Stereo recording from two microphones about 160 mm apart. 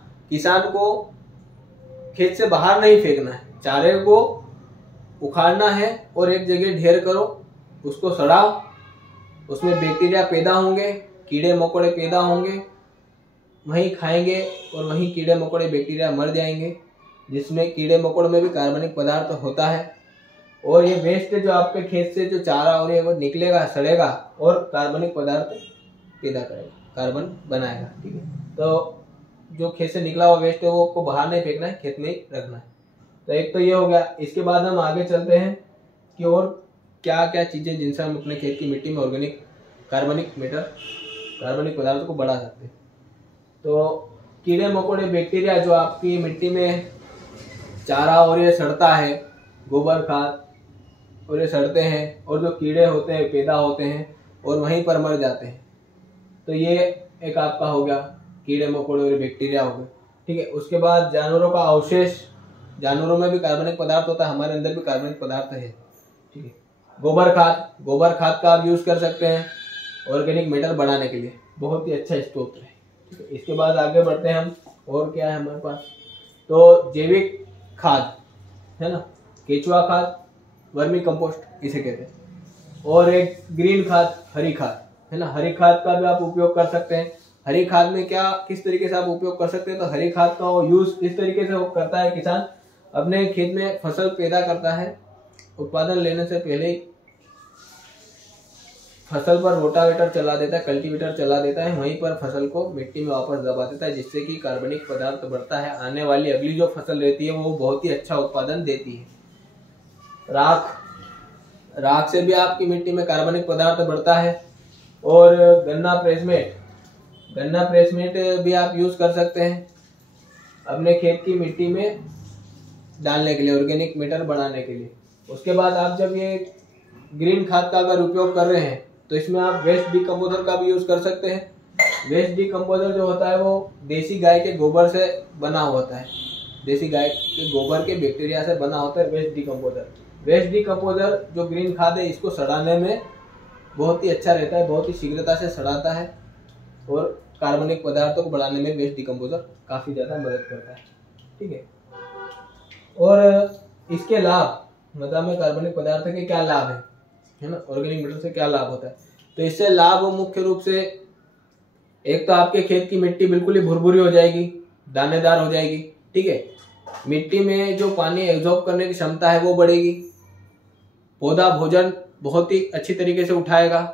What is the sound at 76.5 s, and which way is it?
Speech, 15° right (ahead or behind).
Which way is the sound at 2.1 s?
20° right (ahead or behind).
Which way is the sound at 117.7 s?
10° right (ahead or behind).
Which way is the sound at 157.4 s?
20° right (ahead or behind).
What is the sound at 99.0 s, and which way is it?
Speech, 10° right (ahead or behind).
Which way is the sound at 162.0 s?
10° right (ahead or behind).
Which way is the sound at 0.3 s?
20° right (ahead or behind).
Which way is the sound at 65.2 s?
15° right (ahead or behind).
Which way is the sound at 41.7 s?
15° right (ahead or behind).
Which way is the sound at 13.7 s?
15° right (ahead or behind).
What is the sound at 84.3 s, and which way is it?
Speech, 15° right (ahead or behind).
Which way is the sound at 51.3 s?
20° right (ahead or behind).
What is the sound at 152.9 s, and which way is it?
Speech, 10° right (ahead or behind).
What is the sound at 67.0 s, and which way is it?
Speech, 10° right (ahead or behind).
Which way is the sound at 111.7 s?
20° right (ahead or behind).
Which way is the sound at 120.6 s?
15° right (ahead or behind).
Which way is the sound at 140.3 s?
15° right (ahead or behind).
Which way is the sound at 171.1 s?
10° right (ahead or behind).